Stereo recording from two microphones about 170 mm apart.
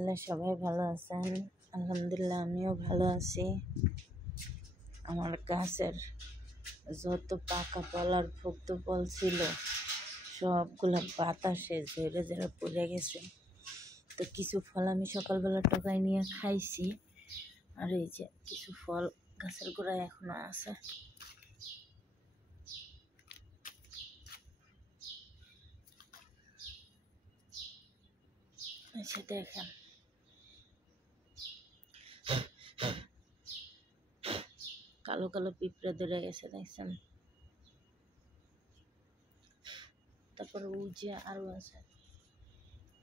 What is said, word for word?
সবাই ভালো আছেন? আলহামদুলিল্লাহ আমিও ভালো আছি। আমার গাছের যত পাকা ফল আর পোক্ত ফল ছিল সবগুলো বাতাসে ঝরে ঝরে পড়ে গেছে। তো কিছু ফল আমি সকালবেলা টকায় নিয়ে খাইছি, আর এই যে কিছু ফল গাছের গোড়ায় এখনো আছে। আচ্ছা দেখেন, কালো কালো পিঁপড়ে ধরে গেছে, দেখছেন? তারপর ওই যে আরো আছে,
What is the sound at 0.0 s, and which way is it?
Speech, 15° right (ahead or behind).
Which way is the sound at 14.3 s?
15° right (ahead or behind).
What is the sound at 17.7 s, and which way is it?
Speech, 10° left (ahead or behind).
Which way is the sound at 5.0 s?
25° right (ahead or behind).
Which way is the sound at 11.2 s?
15° right (ahead or behind).